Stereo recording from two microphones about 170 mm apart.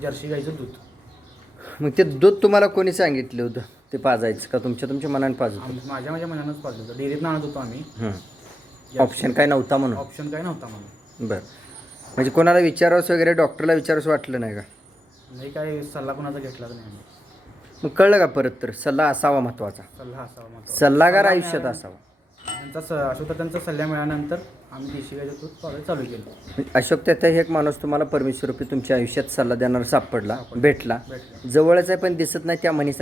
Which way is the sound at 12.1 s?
10° right (ahead or behind).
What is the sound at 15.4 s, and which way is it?
Speech, 10° right (ahead or behind).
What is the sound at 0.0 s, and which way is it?
Speech, 10° right (ahead or behind).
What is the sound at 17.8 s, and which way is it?
Speech, 10° right (ahead or behind).